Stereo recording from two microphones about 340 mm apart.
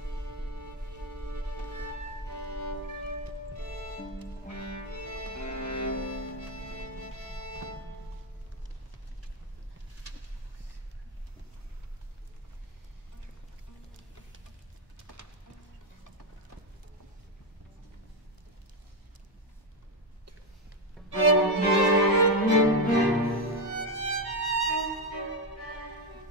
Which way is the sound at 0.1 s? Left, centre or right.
Right.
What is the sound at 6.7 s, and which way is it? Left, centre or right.
Music, right.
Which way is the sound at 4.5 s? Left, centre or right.
Left.